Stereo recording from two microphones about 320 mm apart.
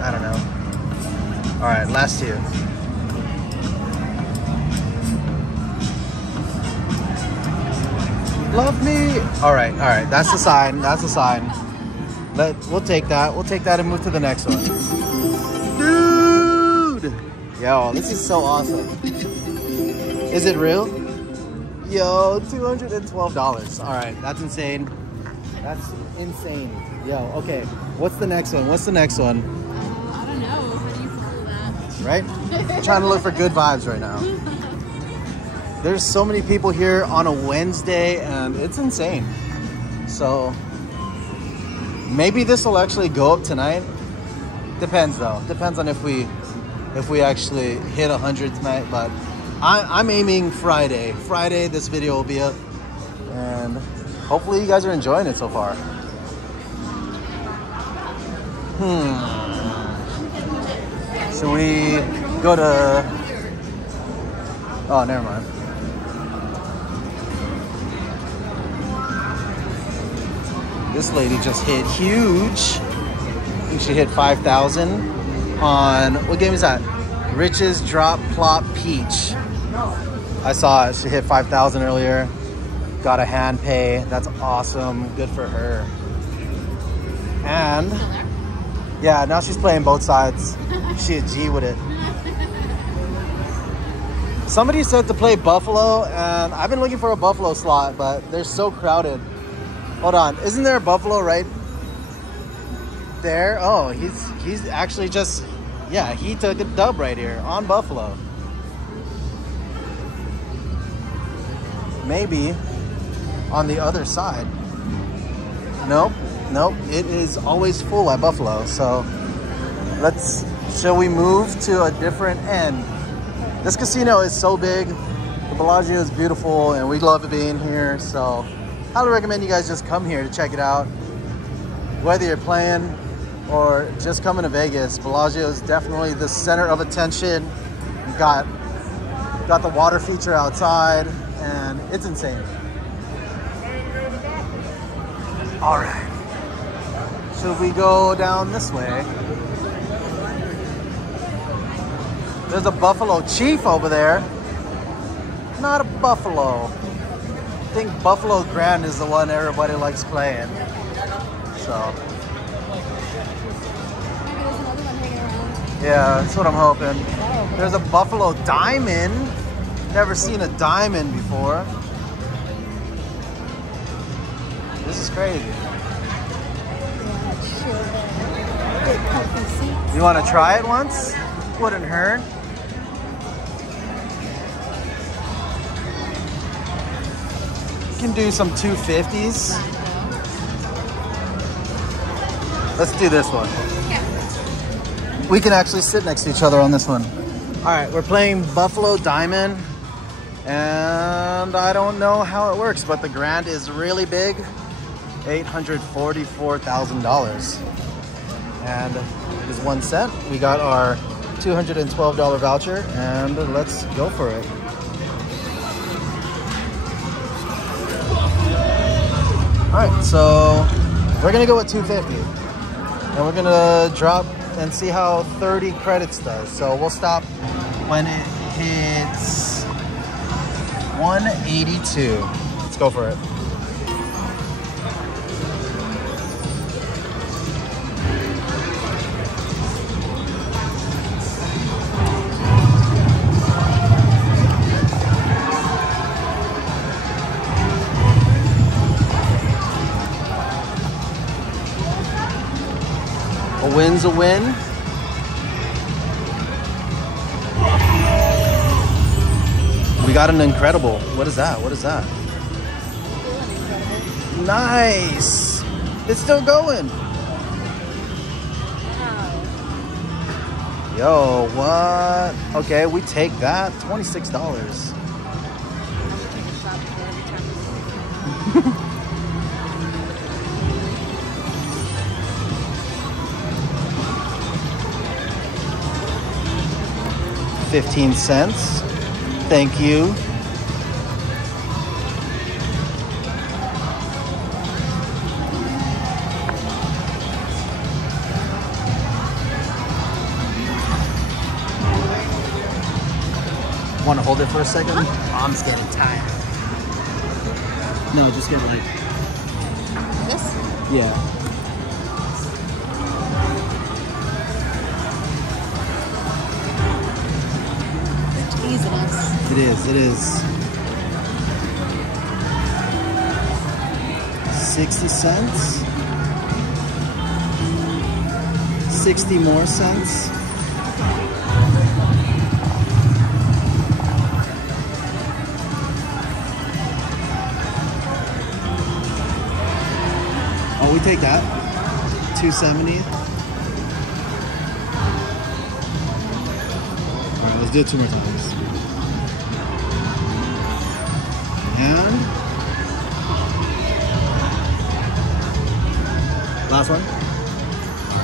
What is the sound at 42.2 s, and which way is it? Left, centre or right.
Speech, centre.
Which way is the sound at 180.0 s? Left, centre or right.
Centre.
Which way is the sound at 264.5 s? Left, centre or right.
Centre.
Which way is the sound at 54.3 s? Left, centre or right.
Centre.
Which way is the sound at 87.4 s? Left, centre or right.
Centre.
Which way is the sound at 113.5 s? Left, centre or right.
Centre.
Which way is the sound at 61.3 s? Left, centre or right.
Centre.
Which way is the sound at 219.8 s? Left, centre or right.
Centre.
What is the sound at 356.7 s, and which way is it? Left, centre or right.
Speech, centre.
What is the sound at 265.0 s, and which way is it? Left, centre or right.
Speech, right.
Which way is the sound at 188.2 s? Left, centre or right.
Centre.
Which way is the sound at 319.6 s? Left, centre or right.
Left.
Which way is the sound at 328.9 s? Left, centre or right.
Left.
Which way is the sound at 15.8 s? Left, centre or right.
Centre.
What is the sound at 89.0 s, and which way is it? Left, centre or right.
Speech, centre.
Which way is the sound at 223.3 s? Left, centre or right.
Centre.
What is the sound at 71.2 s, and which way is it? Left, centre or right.
A man's voice, centre.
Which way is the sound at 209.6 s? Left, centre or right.
Centre.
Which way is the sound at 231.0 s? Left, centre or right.
Centre.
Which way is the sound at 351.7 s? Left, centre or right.
Left.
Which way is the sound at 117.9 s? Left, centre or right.
Centre.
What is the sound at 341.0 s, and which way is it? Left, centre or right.
Speech, left.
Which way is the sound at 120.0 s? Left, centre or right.
Centre.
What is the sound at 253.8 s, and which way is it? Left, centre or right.
Speech, centre.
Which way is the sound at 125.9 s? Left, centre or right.
Centre.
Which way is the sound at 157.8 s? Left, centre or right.
Centre.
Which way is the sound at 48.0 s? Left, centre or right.
Centre.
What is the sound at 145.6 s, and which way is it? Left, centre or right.
Speech, centre.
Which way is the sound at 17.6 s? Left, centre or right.
Centre.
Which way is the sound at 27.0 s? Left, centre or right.
Centre.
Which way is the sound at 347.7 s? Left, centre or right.
Left.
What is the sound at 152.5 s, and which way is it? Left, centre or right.
Speech, centre.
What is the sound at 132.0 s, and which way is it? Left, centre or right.
Speech, centre.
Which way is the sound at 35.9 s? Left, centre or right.
Centre.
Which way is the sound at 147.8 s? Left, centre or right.
Centre.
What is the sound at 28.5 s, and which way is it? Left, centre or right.
Speech, right.